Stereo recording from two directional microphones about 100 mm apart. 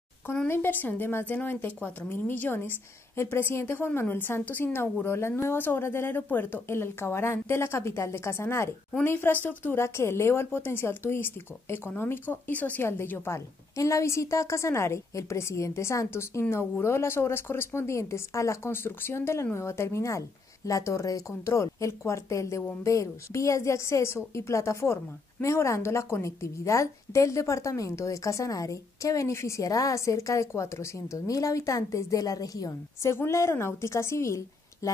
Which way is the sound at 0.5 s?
20° left (ahead or behind).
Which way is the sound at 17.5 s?
25° left (ahead or behind).